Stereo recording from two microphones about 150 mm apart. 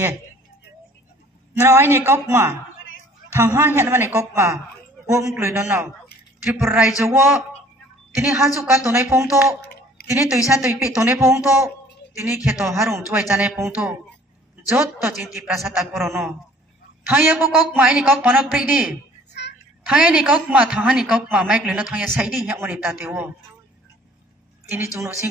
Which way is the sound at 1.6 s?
15° right (ahead or behind).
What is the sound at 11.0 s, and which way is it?
Speech, 20° right (ahead or behind).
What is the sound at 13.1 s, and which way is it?
Speech, 5° right (ahead or behind).